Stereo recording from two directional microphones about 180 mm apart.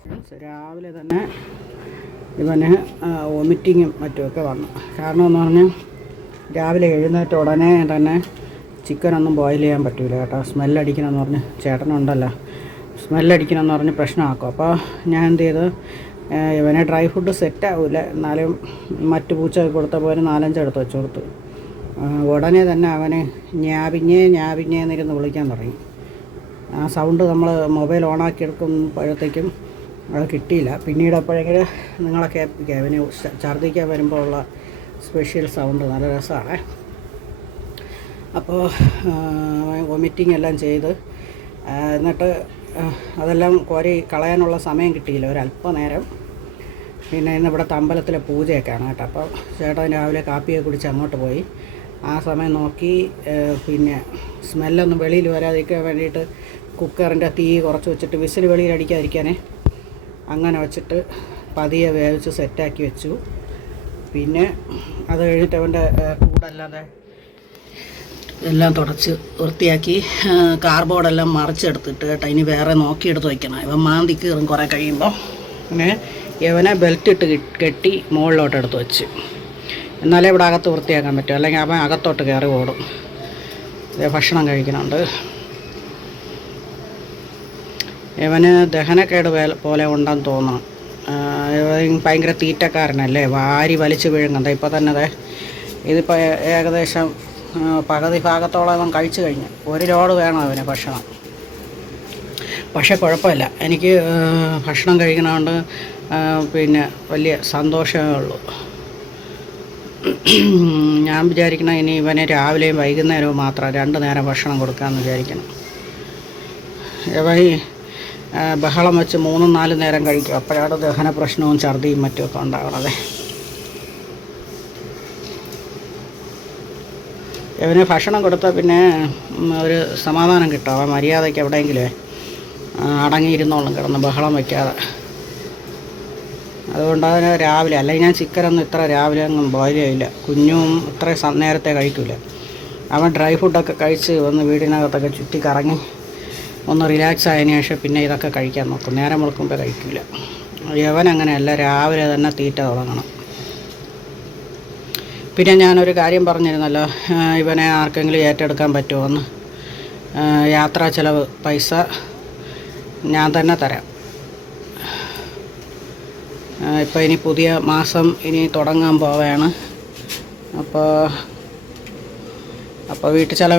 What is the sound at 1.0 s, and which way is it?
Speech, 5° right (ahead or behind).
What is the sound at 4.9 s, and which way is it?
Speech, 10° right (ahead or behind).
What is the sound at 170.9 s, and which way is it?
Speech, 5° left (ahead or behind).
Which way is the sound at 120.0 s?
30° left (ahead or behind).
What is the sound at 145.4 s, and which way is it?
Speech, 10° left (ahead or behind).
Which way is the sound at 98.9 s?
5° left (ahead or behind).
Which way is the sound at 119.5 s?
Centre (ahead or behind).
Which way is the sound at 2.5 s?
10° right (ahead or behind).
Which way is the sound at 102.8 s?
Centre (ahead or behind).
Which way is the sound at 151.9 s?
5° right (ahead or behind).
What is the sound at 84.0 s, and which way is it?
Speech, centre (ahead or behind).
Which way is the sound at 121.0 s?
5° left (ahead or behind).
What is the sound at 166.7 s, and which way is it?
Speech, centre (ahead or behind).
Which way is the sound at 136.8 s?
5° left (ahead or behind).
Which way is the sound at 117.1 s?
Centre (ahead or behind).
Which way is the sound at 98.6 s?
20° left (ahead or behind).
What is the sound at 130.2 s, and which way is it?
Speech, centre (ahead or behind).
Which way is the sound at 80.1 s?
5° right (ahead or behind).